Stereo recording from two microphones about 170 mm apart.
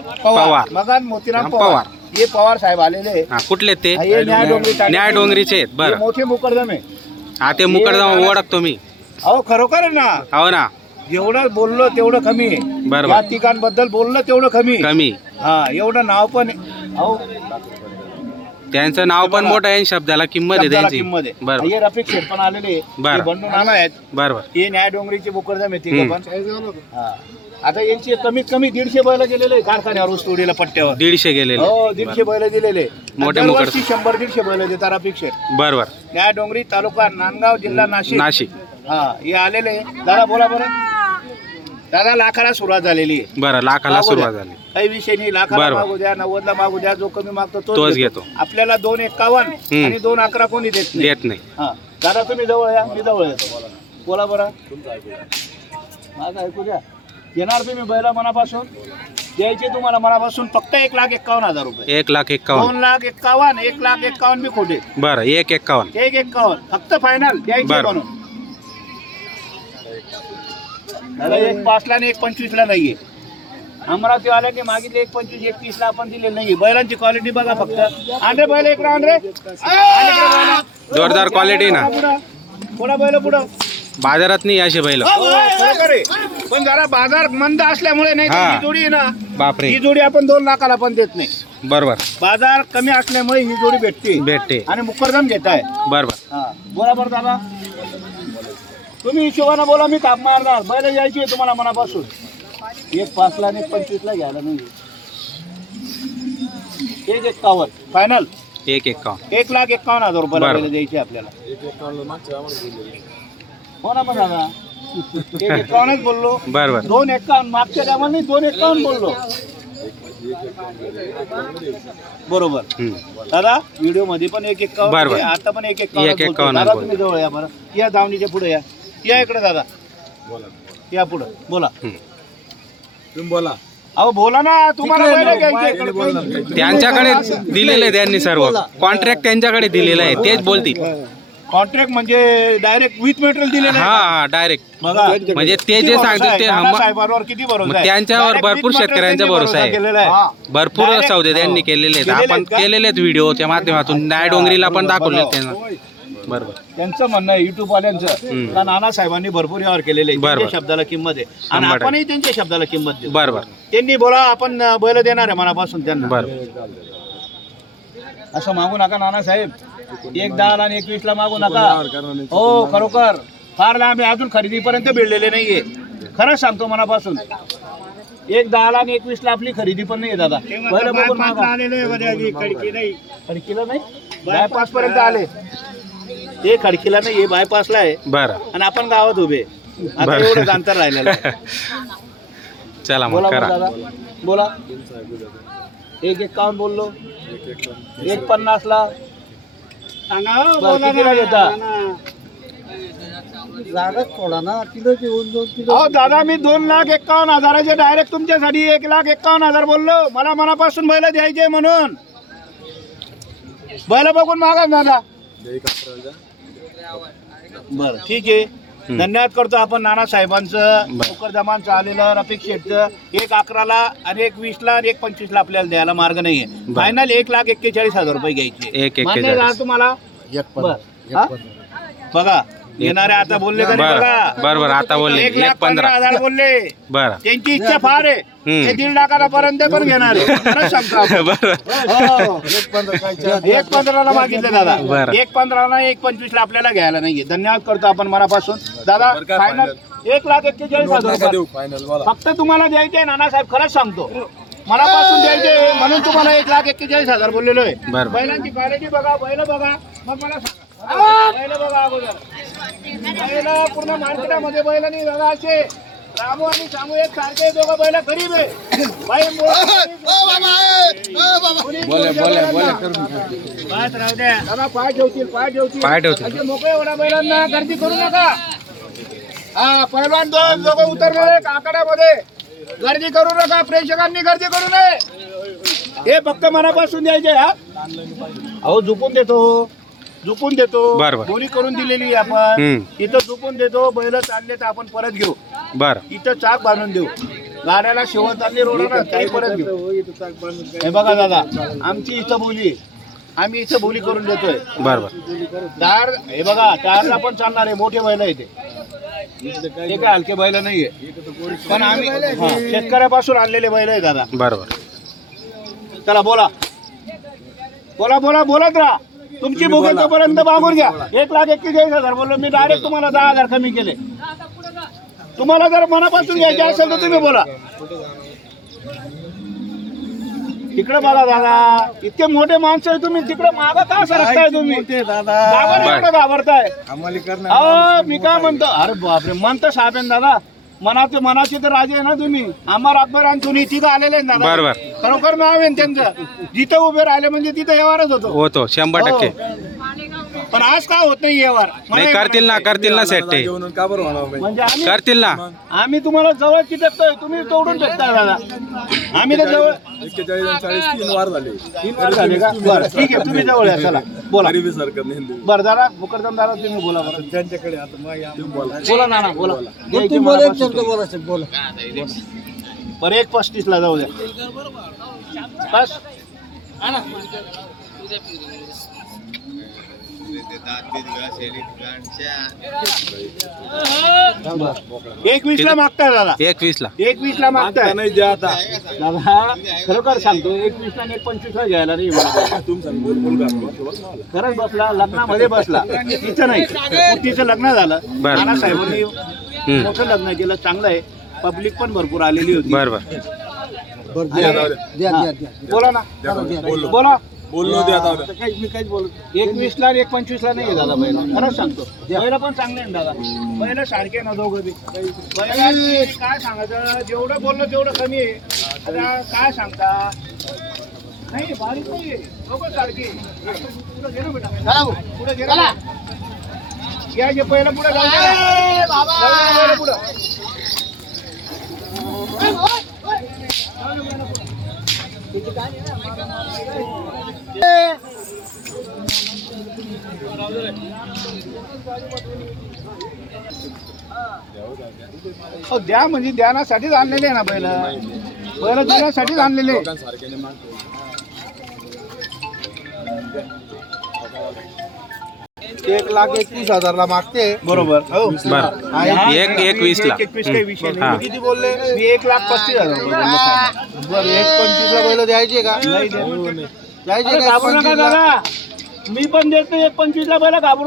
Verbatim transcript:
पवार मगन मोतीराम पवार हे पवार साहेब आलेले. कुठले ते? न्याय डोंगरीचे. बरं, मोठे मुकरदम आहे. हा ते मुकरदम ओळखतो मी. अहो खरोखर ना. हो ना, एवढं बोललो तेवढं कमी आहे. बरोबर, या तिघांबद्दल बोललं तेवढं कमी कमी. हा एवढं नाव पण अहो त्यांचं नाव पण मोठं आहे, शब्दाला किंमत आहे त्यांची. बरोबर, हे रफिक शेठ पण आलेले, बंडू नाना आहेत. बरोबर, हे न्याय डोंगरीचे मुकरदम आहे तिघं पण. हा आता यांची कमीत कमी दीडशे बैल गेलेले कारखान्यावर ऊस तोडीला पट्ट्यावर. दीडशे गेलेले. हो दीडशे बैल दिलेले. मोठे मुकरदम शंभर दीडशे बैल देतात रफिक शेठ. बरोबर, न्याय डोंगरी तालुका नांदगाव जिल्हा नाशिक. नाशिक हा हे आलेले. दादा बोला बरं. दादा लाखाला सुरुवात झालेली आहे. बरं, लाखाला सुरुवात झाली, काही विषय नाही. लाखाला मागू द्या, नव्वदला मागू द्या, जो कमी मागतो तोच घेतो. आपल्याला दोन एक्कावन्न आणि दोन अकरा कोणी देत देत नाही. हा दादा तुम्ही जवळ या, मी जवळ येतो. बोला बरं. माझं ऐकू द्या. येणार तुम्ही बैला मनापासून द्यायचे तुम्हाला मनापासून फक्त एक लाख एक्कावन्न हजार रुपये. एक लाख एक्कावन्न. दोन लाख एक्कावन्न, एक लाख एक्कावन्न मी खोटे. बरं, एक एक्कावन्न. एक एक्कावन्न फक्त फायनल द्यायचे म्हणून. एक पाचला आणि एक पंचवीसला नाहीये. अमरावती वाल्याने मागितले एक पंचवीस एक तीसला आपण दिले नाही. बैलांची क्वालिटी बघा फक्त. आंध्रे बैल एक आंध्रे जोरदार क्वालिटी ना. पुढं बैल पुढं बाजारात नाही असे बैल. पण जरा बाजार मंद असल्यामुळे नाही ही जोडी ना. बापरे, ही जोडी आपण दोन लाखाला पण देत नाही. बरोबर, बाजार कमी असल्यामुळे ही जोडी भेटते भेटते आणि मुकरदम घेत आहे. बरोबर. हा बोला बरं दादा. तुम्ही हिशोबाने बोला, मी ताप मारणार. बैल यायची आहे तुम्हाला मनापासून. एक पाचला आणि एक पंचवीसला घ्यायला नाही. एक एक्कावन्न फायनल. एक एक्कावन्न. एक लाख एक्कावन्न हजार रुपये द्यायचे आपल्याला. हो ना पण दादा, एक एक्कावन्नच बोललो. बरोबर, दोन एक्कावन्न मागच्या टायमाला नाही, दोन एक्कावन्न बोललो. बरोबर दादा, व्हिडिओ मध्ये पण एक एक्कावन्न, आता पण एक एक्कावन्न. दादा तुम्ही जवळ या बरं. या दावणीच्या पुढे या. या इकडे दादा. या पुढे बोला. तुम्ही बोला. अहो बोला ना. तुम्हाला त्यांच्याकडे दिलेलं आहे त्यांनी सर्व कॉन्ट्रॅक्ट त्यांच्याकडे दिलेलं आहे, तेच बोलतील. कॉन्ट्रॅक्ट म्हणजे डायरेक्ट विथ मटेरियल दिलेलं आहे. हा डायरेक्ट बघा, म्हणजे ते जे सांगतात ते साहेबांवर किती भरोसा आहे. त्यांच्यावर भरपूर शेतकऱ्यांचा भरोसा आहे. भरपूर सौदे त्यांनी केलेले आहेत. आपण केलेले आहेत व्हिडिओच्या माध्यमातून. न्याय डोंगरीला पण दाखवले त्यांना. बरोबर, त्यांचं म्हणणं आहे युट्यूब वाल्यांचं का नाना साहेबांनी भरपूर व्यवहार केलेले. त्यांच्या शब्दाला किंमत आहे आणि आपणही त्यांच्या शब्दाला किंमत देऊ. बरोबर, त्यांनी बोला आपण बैल देणार आहे मनापासून त्यांना. बरोबर, असं मागू नका नाना साहेब. एक दहा आणि एकवीस ला मागू नका. हो खरोखर फार लांब अजून खरेदीपर्यंत भिडलेले नाहीये. खरंच सांगतो मनापासून. एक दहा ला आणि एकवीस ला आपली खरेदी पण नाही दादा. बैल बघून मागा. खडकीला नाही, बायपास पर्यंत आले. हे खडकीला नाही, हे बायपासला आहे. बरं, आणि आपण गावात उभे. आता एवढं अंतर राहिलेलं आहे. चला बोला दादा. बोला. एक एक्कावन्न बोललो. एक पन्नास ला कितीला घेता? जागा थोडा ना. किलो घेऊन दोन किलो. हो दादा, मी दोन लाख एक्कावन्न हजाराचे डायरेक्ट तुमच्यासाठी एक लाख एक्कावन्न हजार बोललो. मला मनापासून बैल द्यायचे म्हणून. बैल बघून मागा दादा. बर ठीक आहे, धन्यवाद करतो आपण नाना साहेबांचं. मुकरदमांचं आलेलं रफिक शेठचं. एक अकराला आणि एक वीसला आणि एक पंचवीसला आपल्याला द्यायला मार्ग नाहीये. फायनल एक लाख एक्केचाळीस हजार रुपये घ्यायचे. मान्य झालं तुम्हाला? बघा येणारे आता बोलले का? बरोबर, आता बोलले एक लाख पंधरा हजार बोलले. बरं, त्यांची इच्छा फार आहे. ते दीड लाखापर्यंत पण घेणार आहे. एक पंधराला मागितले दादा. एक पंधराला एक पंचवीसला आपल्याला घ्यायला नाहीये. धन्यवाद करतो आपण मनापासून दादा. फायनल एक लाख एक्केचाळीस हजार फक्त तुम्हाला द्यायचे नाना साहेब. खरंच सांगतो. मनापासून द्यायचे म्हणून तुम्हाला एक लाख एक्केचाळीस हजार बोललेलो आहे. बैलांची क्वालिटी बघा, बैल बघा, मग मला सांगा. बैल बघा अगोदर, बैल पूर्ण मार्केटामध्ये बैल नाही बघा असे. रामू आणि सामू एक सारखे दोघं बैल गरीब आहे. बाई राहू द्या, पाय ठेवतील पाय ठेवतील पाय ठेवतील मोकळे एवढ्या बैलांना गर्दी करू नका. हा पहिलवान दोन दोघं उतरलेले आखाड्यामध्ये, गर्दी करू नका. प्रेक्षकांनी गर्दी करू नये. हे फक्त मनापासून द्यायचे. हा अहो झुपून देतो झुपून देतो बोली करून दिलेली आपण. इथं झुपून देतो. बैल चालले तर आपण परत घेऊ. बरं इथं चाक बांधून देऊ. गाड्याला शेवट चालली रोड ना काही परत घेऊ. हे बघा दादा, आमची इथं बोली, आम्ही इथं बोली करून देतोय. बरोबर चार हे बघा, चारला पण चालणार आहे. मोठे बैल इथे, ते काय हलके बैल नाहीये. पण आम्ही शेतकऱ्यापासून आणलेले बैल आहे दादा. बरोबर चला बोला बोला बोला बोलत राहा. तुमची भूगोलपर्यंत मागून घ्या. एक लाख एक्केचाळीस हजार बोललो मी. डायरेक्ट तुम्हाला दहा हजार कमी केले. तुम्हाला जर मनापासून घ्यायचे असेल तर तुम्ही बोला. तिकडे बघा दादा, इतके मोठे माणसं आहे तुम्ही, तिकडे मागं का सरकताय तुम्ही? दादा घाबरताय. मी काय म्हणतो, अरे बापरे म्हणतो साहेब दादा, मनाचे मनाचे तर राजे आहे ना तुम्ही. अमर अकबर आणि तुम्ही तिथं आलेले ना दादा. खरोखर नाव आहे त्यांचं. जिथं उभे राहिले म्हणजे तिथं व्यवहारच होतो होतो शंभर टक्के. पण आज का होत नाही व्यवहार? करतील ना करतील ना सेट म्हणजे करतील ना. आम्ही तुम्हाला जवळ चिटकतोय, तुम्ही तोडून भेटताय दादा. आम्ही तर जवळ तीन वार झाले तीन वार झाले का? बरं ठीक आहे, तुम्ही जवळ या. चला बोला. बरं दादा मुकरदम दादा तुम्ही बोला बरं. त्यांच्याकडे बोला ना ना बोला. बोला बरं एक पस्तीस ला जाऊ द्या. बस एकवीस ला मागताय दादा. एकवीस ला एकवीस ला मागताय नाही द्या आता दादा. खरोखर सांगतो एकवीस ला एक पंचवीस ला घ्यायला नाही. खरंच बसला लग्नामध्ये बसला. तिचं नाही तिचं लग्न झालं. नाना साहेबांनी मोठं लग्न केलं. चांगलं आहे. पब्लिक पण भरपूर आलेली होती. बरोबर बोला ना बोला बोललो द्या दादा. काही मी काहीच बोलत एकवीस ला एक पंचवीस ला नाही दादा. बैल खरंच सांगतो बैल पण चांगले आहे दादा. बैल सारखे ना दोघं बी. काय सांगायचं, जेवढं बोललो तेवढं कमी आहे. आता काय सांगता नाही बारीक नाही दोघं सारखे. पुढे घे ना बेटा, पुढे घे ना. घ्या जे पहिलं पुढे जाऊ पुढं. द्या म्हणजे द्यानासाठीच आणलेले आहे ना बैल. बैल देण्यासाठीच आणलेले. एक लाख एकवीस हजार ला मागते. बरोबर हो. एक एकवीस ला एकवीस काही विषय नाही. किती बोलले? मी एक लाख पस्तीस हजार बरं. एक पंचवीस ला बैल द्यायचे का? नाही द्यायचे. घाबरू नका दादा. मी पण देत नाही. एक पंचवीस ला बैल घाबरू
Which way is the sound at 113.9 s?
55° left (ahead or behind).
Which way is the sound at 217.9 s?
45° left (ahead or behind).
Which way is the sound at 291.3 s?
30° left (ahead or behind).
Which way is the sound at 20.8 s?
30° left (ahead or behind).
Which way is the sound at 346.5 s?
50° left (ahead or behind).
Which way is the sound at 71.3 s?
55° left (ahead or behind).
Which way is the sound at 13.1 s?
40° left (ahead or behind).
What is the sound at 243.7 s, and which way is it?
Speech, 30° left (ahead or behind).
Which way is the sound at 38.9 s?
40° left (ahead or behind).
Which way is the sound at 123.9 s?
30° left (ahead or behind).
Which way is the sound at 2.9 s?
30° left (ahead or behind).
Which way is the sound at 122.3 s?
30° left (ahead or behind).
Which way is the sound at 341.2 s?
40° left (ahead or behind).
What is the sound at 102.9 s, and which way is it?
A man's voice, 30° left (ahead or behind).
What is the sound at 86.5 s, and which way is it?
Speech, 25° right (ahead or behind).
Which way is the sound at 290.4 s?
30° left (ahead or behind).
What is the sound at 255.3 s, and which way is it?
A man's voice, 45° left (ahead or behind).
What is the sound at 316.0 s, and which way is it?
A man's voice, 25° left (ahead or behind).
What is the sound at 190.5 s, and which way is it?
Speech, 40° left (ahead or behind).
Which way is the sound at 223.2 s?
45° left (ahead or behind).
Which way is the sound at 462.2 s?
35° left (ahead or behind).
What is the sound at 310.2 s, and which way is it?
Speech, 35° left (ahead or behind).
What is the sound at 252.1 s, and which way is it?
Speech, 30° left (ahead or behind).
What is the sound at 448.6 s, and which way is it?
Speech, 30° left (ahead or behind).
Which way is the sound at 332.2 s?
20° left (ahead or behind).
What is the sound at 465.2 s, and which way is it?
Speech, 10° left (ahead or behind).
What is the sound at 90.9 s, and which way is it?
Speech, 40° left (ahead or behind).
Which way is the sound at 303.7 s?
25° left (ahead or behind).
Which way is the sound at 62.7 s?
40° left (ahead or behind).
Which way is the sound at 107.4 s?
25° left (ahead or behind).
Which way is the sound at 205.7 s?
55° left (ahead or behind).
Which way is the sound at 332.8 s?
10° left (ahead or behind).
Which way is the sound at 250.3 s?
30° left (ahead or behind).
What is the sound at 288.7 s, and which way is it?
Speech, 40° left (ahead or behind).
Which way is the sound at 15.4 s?
40° left (ahead or behind).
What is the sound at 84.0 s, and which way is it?
Speech, centre (ahead or behind).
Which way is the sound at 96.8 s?
20° left (ahead or behind).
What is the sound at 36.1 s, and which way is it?
Speech, 35° left (ahead or behind).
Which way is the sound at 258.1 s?
50° left (ahead or behind).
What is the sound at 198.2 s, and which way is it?
Speech, 30° left (ahead or behind).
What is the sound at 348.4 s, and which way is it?
Speech, 10° left (ahead or behind).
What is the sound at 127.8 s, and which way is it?
Speech, 45° left (ahead or behind).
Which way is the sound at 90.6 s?
20° left (ahead or behind).